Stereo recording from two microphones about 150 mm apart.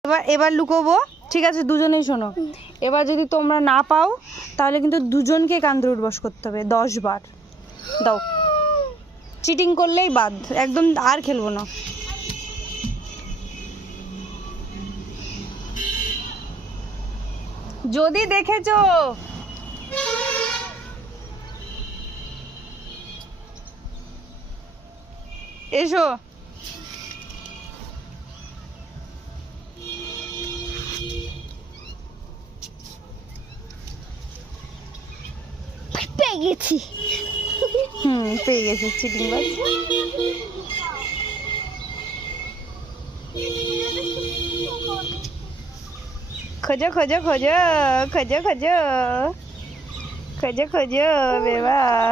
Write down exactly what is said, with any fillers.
এবার এবার লুকোবো, ঠিক আছে? দুজনেই শোনো, এবার যদি তোমরা না পাও তাহলে কিন্তু দুজনকে কান্দ্রে উঠবস করতে হবে দশ বার। দাও, চিটিং করলেই বাদ, একদম আর খেলবো না। যদি দেখেছো এসো, পেয়ে গেছি। হুম পেয়ে গেছে চিটিং বাজ। খোঁজো খোঁজো খোঁজো খোঁজো খোঁজো খোঁজো খোঁজো বেবা।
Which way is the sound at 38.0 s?
30° left (ahead or behind).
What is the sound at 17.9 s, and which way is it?
Speech, centre (ahead or behind).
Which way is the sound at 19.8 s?
10° left (ahead or behind).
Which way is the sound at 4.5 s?
15° left (ahead or behind).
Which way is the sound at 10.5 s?
10° left (ahead or behind).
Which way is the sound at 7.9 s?
30° left (ahead or behind).